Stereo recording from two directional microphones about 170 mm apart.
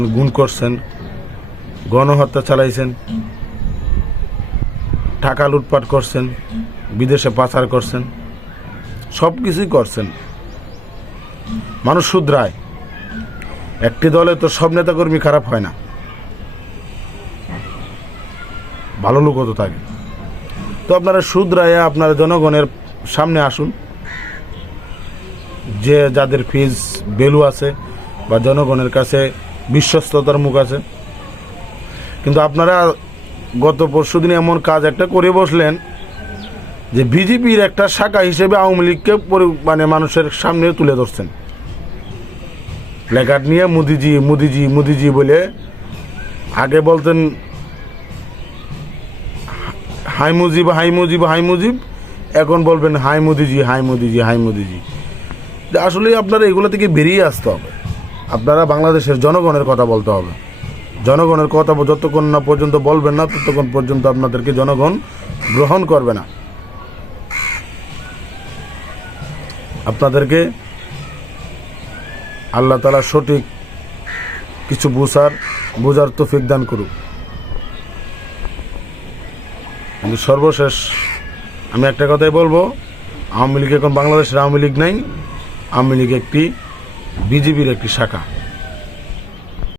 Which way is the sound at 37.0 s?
15° right (ahead or behind).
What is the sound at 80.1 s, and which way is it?
A man's voice, 15° right (ahead or behind).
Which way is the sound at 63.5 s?
15° right (ahead or behind).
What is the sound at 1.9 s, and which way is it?
A man's voice, 10° right (ahead or behind).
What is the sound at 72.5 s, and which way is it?
A man's voice, 15° right (ahead or behind).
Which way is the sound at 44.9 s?
10° right (ahead or behind).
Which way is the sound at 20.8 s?
15° right (ahead or behind).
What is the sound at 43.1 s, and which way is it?
A man's voice, 10° right (ahead or behind).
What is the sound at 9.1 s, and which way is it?
A man's voice, 15° right (ahead or behind).